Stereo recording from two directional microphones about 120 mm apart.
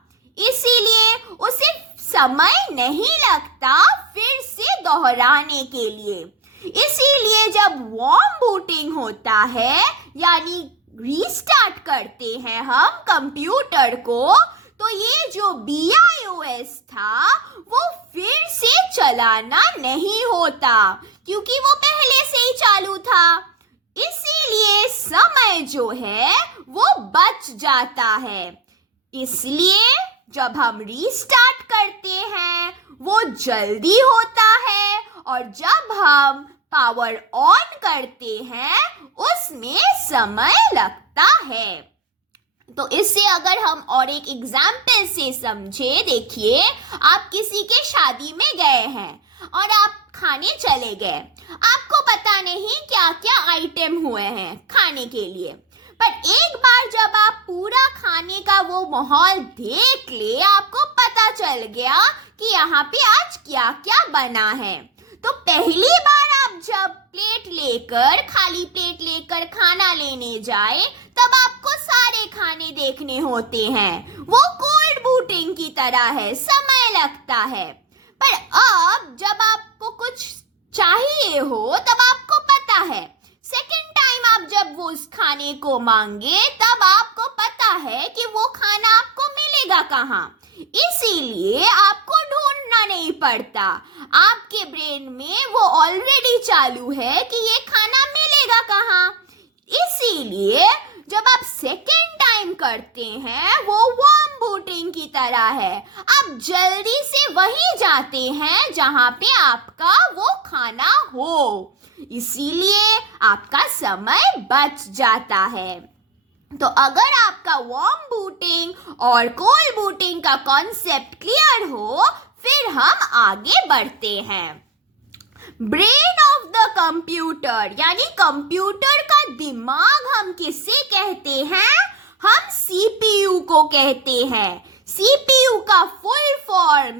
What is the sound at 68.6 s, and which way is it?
A child's voice, 35° right (ahead or behind).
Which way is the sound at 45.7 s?
40° right (ahead or behind).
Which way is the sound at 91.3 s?
30° right (ahead or behind).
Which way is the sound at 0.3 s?
30° right (ahead or behind).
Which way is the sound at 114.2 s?
30° right (ahead or behind).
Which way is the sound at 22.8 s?
35° right (ahead or behind).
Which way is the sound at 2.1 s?
30° right (ahead or behind).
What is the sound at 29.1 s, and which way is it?
A child's voice, 35° right (ahead or behind).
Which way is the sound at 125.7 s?
20° right (ahead or behind).